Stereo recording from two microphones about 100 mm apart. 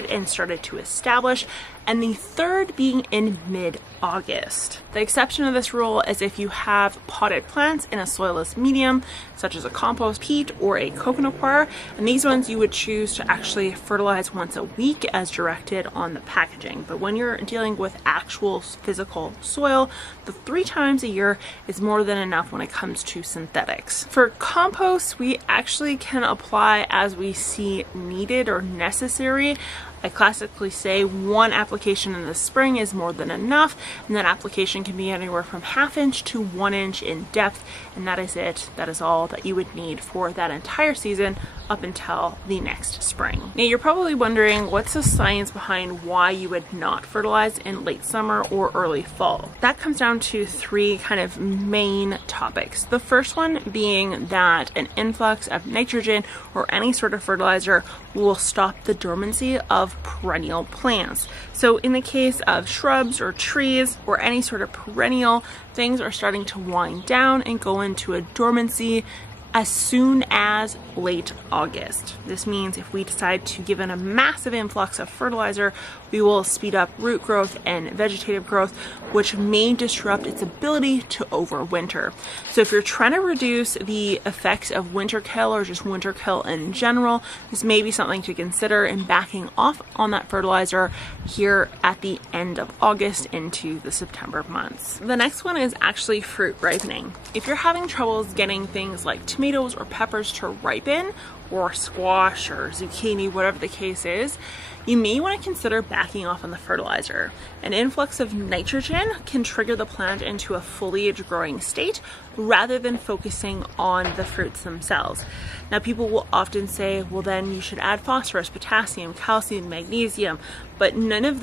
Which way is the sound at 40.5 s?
5° right (ahead or behind).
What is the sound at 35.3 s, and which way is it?
Speech, centre (ahead or behind).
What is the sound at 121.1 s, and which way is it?
Speech, 5° right (ahead or behind).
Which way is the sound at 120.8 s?
15° right (ahead or behind).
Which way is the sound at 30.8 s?
15° right (ahead or behind).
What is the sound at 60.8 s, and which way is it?
A woman's voice, 10° right (ahead or behind).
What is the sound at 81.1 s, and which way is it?
Speech, 5° right (ahead or behind).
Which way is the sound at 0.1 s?
10° right (ahead or behind).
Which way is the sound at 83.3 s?
15° right (ahead or behind).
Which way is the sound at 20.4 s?
5° right (ahead or behind).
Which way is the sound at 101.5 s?
Centre (ahead or behind).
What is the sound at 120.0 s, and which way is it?
Speech, 5° right (ahead or behind).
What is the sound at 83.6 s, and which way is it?
Speech, 5° right (ahead or behind).